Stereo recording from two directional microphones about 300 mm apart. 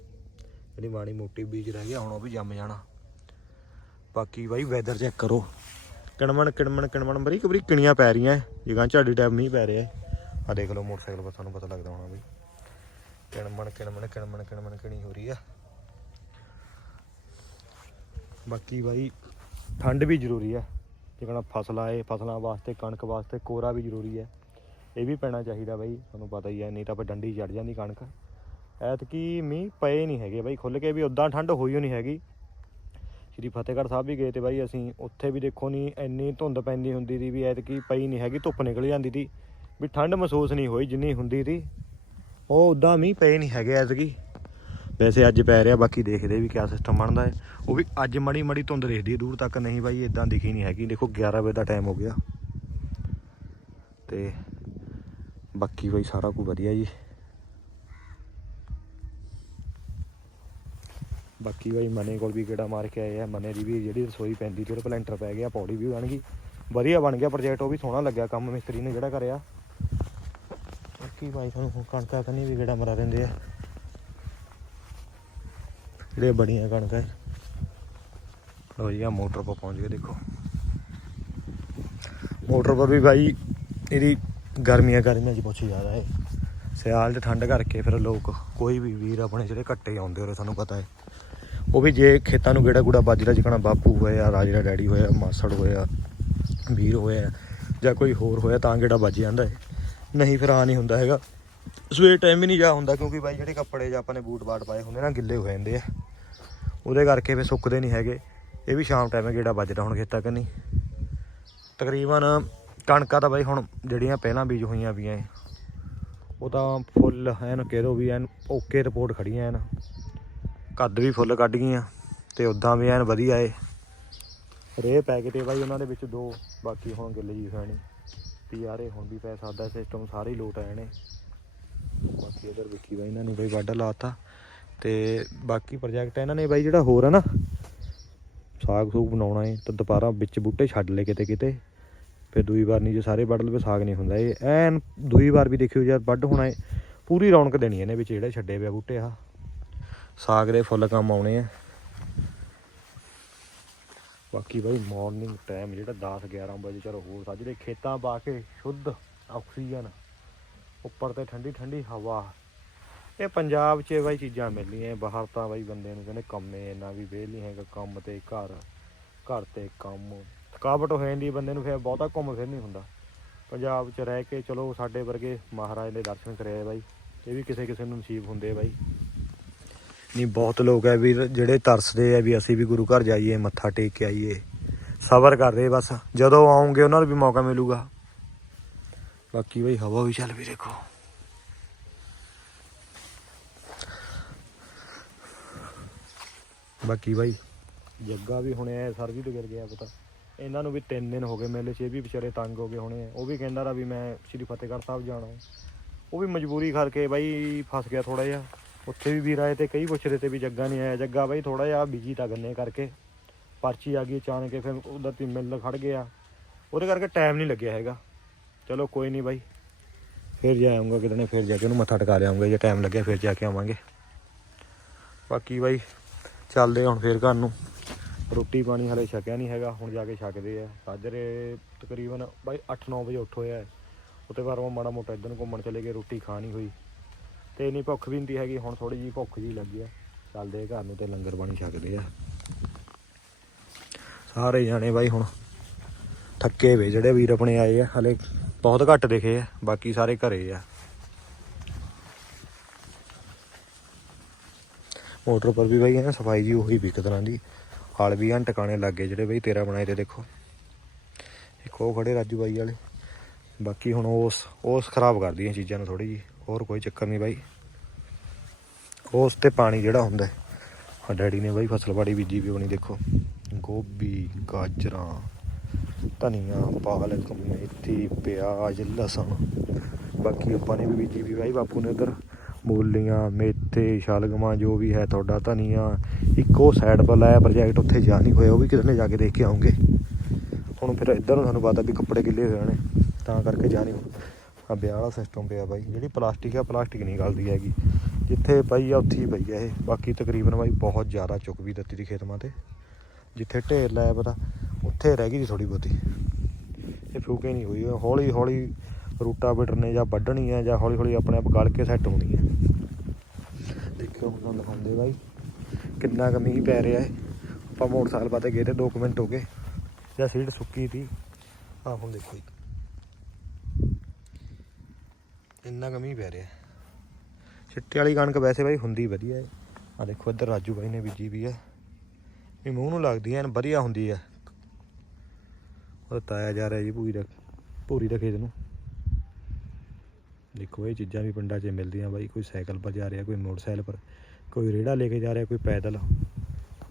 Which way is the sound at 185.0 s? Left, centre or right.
Centre.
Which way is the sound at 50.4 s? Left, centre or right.
Centre.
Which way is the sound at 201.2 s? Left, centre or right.
Centre.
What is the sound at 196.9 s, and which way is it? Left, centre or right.
Speech, centre.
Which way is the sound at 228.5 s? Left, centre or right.
Right.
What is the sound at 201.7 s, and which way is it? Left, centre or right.
Speech, centre.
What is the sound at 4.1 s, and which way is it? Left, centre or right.
Speech, centre.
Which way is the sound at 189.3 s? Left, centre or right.
Centre.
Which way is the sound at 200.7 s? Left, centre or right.
Centre.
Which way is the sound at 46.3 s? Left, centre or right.
Centre.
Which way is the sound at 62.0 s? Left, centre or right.
Centre.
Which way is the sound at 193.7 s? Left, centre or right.
Centre.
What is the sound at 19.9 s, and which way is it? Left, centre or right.
Speech, centre.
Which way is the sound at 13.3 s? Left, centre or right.
Centre.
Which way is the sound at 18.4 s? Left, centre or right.
Centre.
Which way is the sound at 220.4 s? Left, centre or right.
Right.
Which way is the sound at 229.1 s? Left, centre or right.
Centre.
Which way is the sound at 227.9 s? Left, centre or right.
Centre.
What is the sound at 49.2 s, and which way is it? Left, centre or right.
Speech, centre.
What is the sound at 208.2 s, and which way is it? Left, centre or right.
Speech, centre.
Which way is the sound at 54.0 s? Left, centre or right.
Centre.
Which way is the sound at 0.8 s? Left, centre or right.
Centre.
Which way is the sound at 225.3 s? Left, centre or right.
Centre.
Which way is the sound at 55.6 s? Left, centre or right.
Centre.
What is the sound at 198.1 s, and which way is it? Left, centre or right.
Speech, right.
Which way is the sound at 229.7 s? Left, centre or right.
Right.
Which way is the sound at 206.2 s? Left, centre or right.
Centre.